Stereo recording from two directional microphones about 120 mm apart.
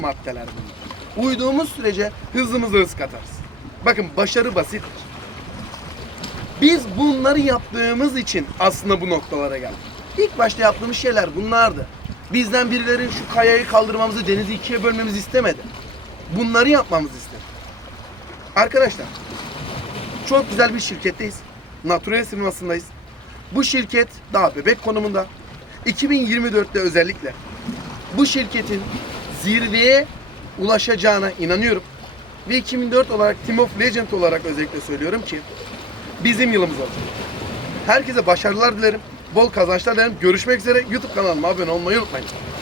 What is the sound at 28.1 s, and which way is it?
Speech, 35° right (ahead or behind).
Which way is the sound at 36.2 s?
30° right (ahead or behind).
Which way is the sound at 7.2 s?
30° right (ahead or behind).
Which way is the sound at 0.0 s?
25° right (ahead or behind).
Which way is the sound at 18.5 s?
25° right (ahead or behind).